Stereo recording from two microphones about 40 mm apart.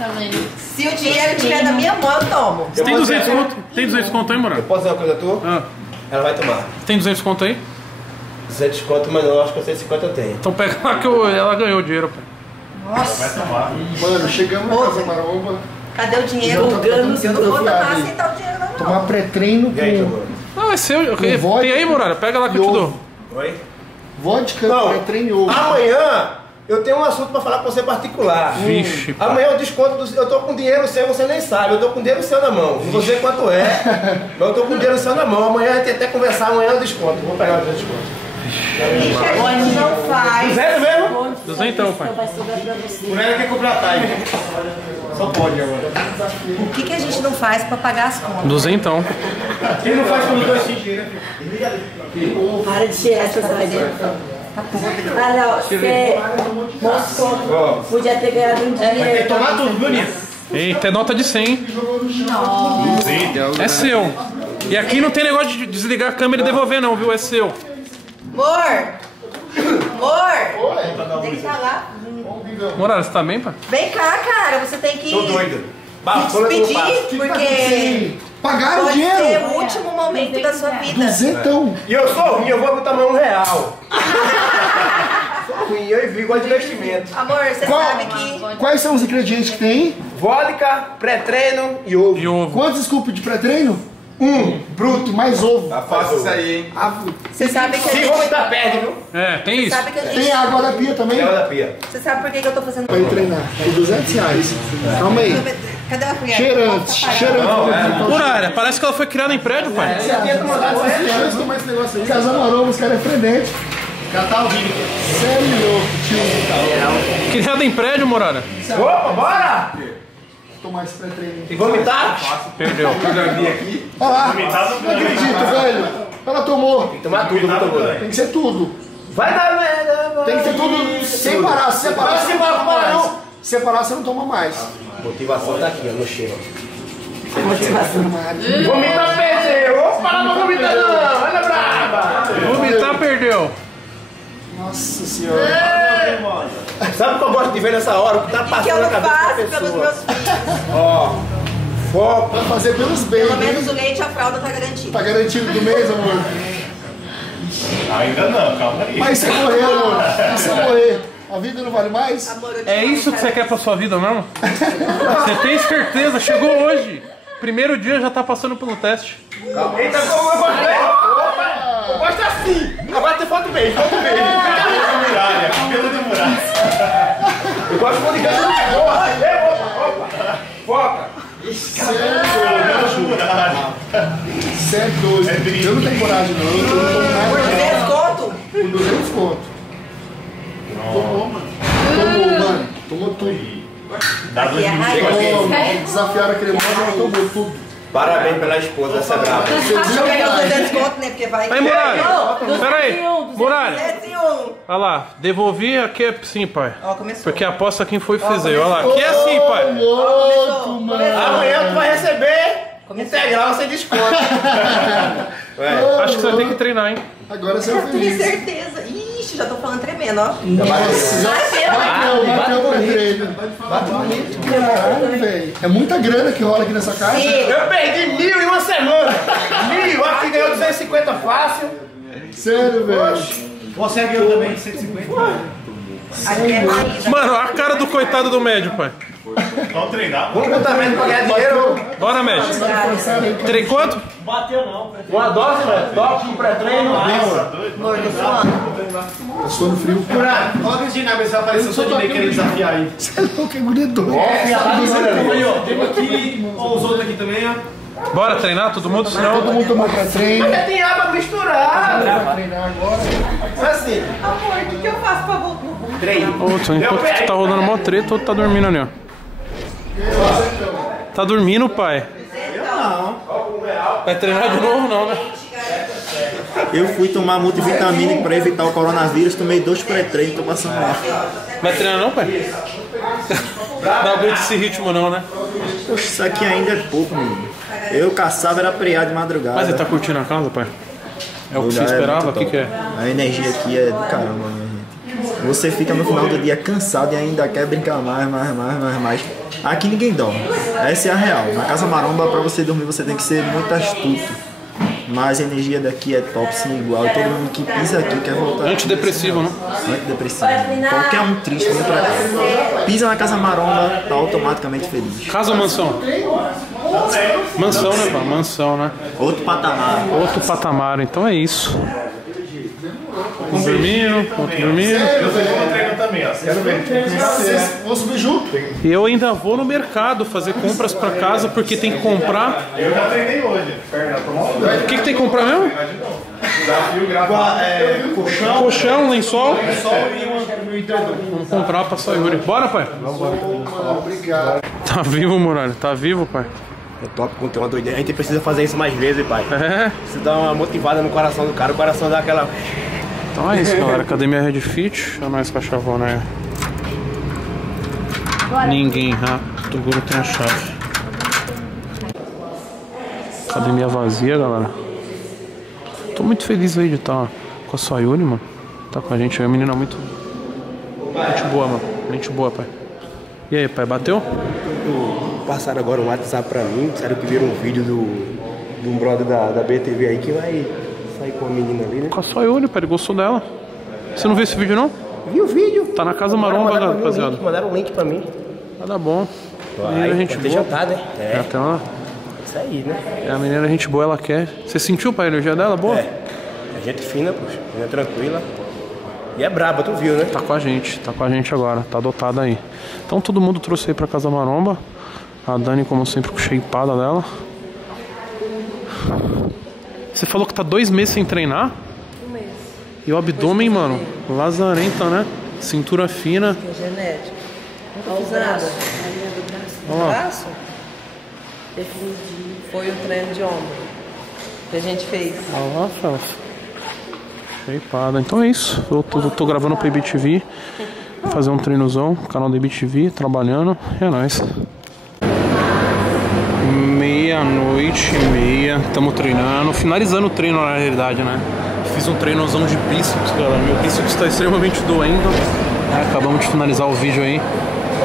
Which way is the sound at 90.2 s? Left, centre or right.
Left.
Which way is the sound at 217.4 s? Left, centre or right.
Centre.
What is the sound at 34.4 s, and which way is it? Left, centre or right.
A man's voice, centre.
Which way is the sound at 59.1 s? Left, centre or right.
Centre.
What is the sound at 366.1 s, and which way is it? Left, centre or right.
A man's voice, centre.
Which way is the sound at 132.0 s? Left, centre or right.
Left.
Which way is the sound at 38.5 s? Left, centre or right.
Right.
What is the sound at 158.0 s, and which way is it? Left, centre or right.
A woman's voice, centre.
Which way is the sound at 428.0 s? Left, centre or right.
Centre.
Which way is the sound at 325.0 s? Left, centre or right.
Centre.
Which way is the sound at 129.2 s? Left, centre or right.
Left.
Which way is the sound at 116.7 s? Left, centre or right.
Centre.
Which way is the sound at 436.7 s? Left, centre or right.
Centre.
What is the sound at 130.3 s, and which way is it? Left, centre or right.
A man's voice, centre.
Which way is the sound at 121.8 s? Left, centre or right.
Centre.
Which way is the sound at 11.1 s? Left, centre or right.
Centre.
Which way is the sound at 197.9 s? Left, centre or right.
Centre.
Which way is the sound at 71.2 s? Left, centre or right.
Right.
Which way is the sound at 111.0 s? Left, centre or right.
Left.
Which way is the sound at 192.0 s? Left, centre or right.
Left.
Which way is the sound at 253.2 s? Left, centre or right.
Centre.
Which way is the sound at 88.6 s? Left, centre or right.
Left.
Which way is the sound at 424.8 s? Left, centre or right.
Centre.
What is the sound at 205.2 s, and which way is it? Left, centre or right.
Speech, centre.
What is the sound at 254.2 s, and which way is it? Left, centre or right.
A man's voice, right.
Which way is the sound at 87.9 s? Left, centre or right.
Centre.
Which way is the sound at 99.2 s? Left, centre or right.
Centre.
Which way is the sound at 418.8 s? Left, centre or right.
Centre.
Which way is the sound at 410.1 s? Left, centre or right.
Left.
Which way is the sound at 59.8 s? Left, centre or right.
Centre.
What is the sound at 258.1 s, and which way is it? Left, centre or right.
Speech, centre.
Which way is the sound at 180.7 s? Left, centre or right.
Centre.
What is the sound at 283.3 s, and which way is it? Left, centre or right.
A man's voice, centre.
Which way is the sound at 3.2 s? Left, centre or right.
Left.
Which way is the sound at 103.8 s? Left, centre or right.
Left.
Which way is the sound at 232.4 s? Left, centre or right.
Centre.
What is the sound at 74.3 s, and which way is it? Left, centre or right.
A woman's voice, right.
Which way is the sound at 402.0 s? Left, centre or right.
Left.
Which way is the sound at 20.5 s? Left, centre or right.
Centre.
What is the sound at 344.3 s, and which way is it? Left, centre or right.
Speech, centre.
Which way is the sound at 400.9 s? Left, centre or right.
Centre.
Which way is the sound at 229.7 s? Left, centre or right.
Centre.